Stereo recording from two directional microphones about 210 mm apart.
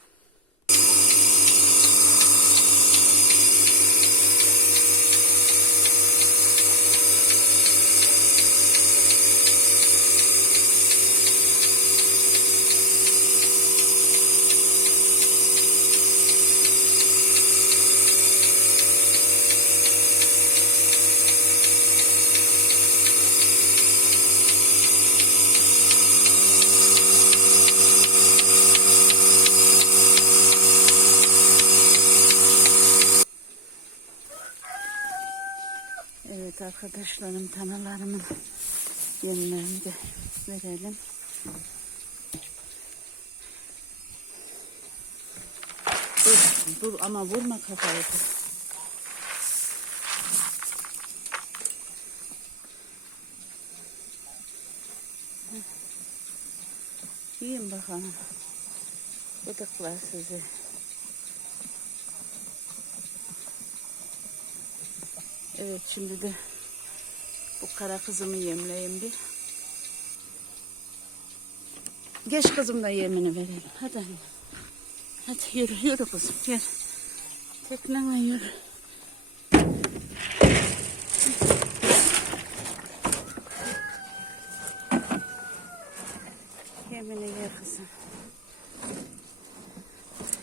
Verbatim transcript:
Evet arkadaşlarım, tanalarımın yemlerini de verelim. Dur, dur ama vurma kafayı. Yiyin bakalım. Bıdıklar sizi. Evet, şimdi de bu kara kızımı yemleyeyim bir. Geç kızım da yemini verelim. Hadi anne. Hadi yürü yürü kızım gel. Teknene yürü. Yemini ver kızım.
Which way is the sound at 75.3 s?
30° right (ahead or behind).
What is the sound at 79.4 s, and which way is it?
Door, 35° right (ahead or behind).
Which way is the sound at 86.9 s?
10° right (ahead or behind).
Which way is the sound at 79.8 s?
35° right (ahead or behind).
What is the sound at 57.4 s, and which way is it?
Speech, 10° right (ahead or behind).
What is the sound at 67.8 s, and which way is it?
Speech, centre (ahead or behind).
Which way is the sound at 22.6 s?
50° left (ahead or behind).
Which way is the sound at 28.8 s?
20° left (ahead or behind).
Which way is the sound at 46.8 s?
20° right (ahead or behind).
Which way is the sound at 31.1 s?
10° left (ahead or behind).